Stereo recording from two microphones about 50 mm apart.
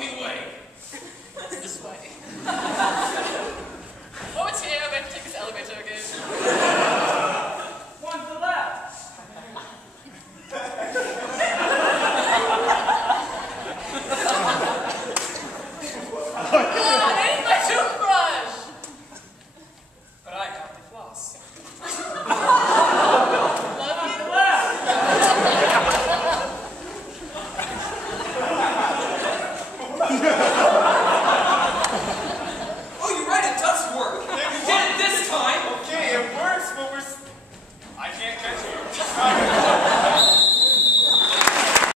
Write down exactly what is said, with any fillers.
way. This way. Oh dear, we have to take this elevator again. One to the left. Oh, I need my toothbrush! But I got the floss. Love you. To the left. Oh, you're right, it does work. We did it this time. Okay, it works, but we're... I can't catch you.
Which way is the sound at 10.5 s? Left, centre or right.
Centre.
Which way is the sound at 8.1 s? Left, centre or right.
Centre.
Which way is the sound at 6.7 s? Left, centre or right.
Centre.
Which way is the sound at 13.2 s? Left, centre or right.
Centre.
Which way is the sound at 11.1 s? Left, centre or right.
Centre.